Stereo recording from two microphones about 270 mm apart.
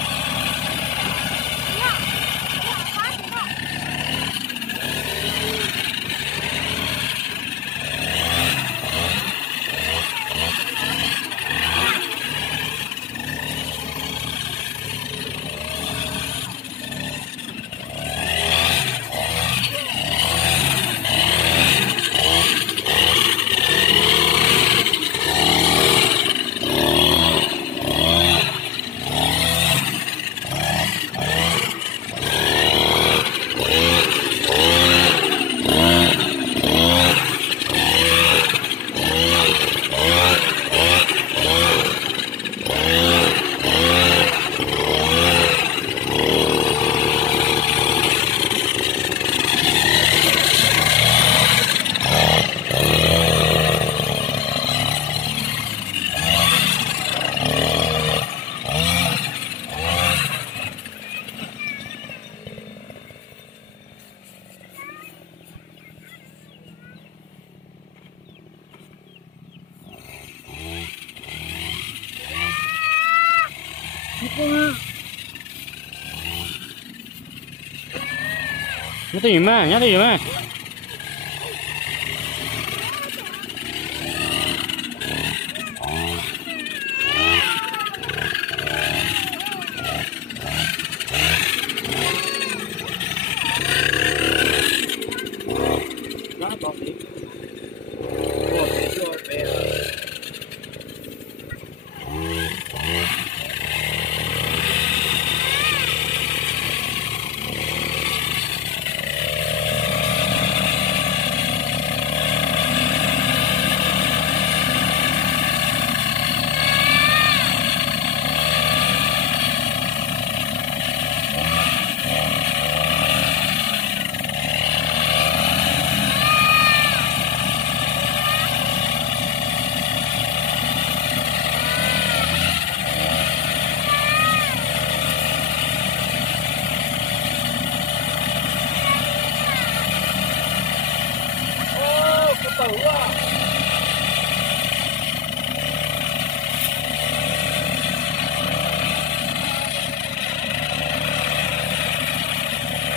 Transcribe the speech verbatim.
Nyata gimana? Nyata gimana?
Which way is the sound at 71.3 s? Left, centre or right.
Centre.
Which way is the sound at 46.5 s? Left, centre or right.
Centre.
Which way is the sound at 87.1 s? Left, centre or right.
Left.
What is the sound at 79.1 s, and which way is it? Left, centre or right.
Vehicle, left.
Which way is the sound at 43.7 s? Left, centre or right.
Centre.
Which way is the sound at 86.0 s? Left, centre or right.
Centre.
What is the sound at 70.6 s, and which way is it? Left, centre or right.
Motorcycle, centre.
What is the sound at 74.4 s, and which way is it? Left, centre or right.
Vehicle, left.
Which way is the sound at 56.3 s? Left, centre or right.
Left.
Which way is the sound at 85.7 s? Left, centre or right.
Left.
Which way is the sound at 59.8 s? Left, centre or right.
Left.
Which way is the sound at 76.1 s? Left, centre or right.
Centre.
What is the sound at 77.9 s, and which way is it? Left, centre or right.
Music, left.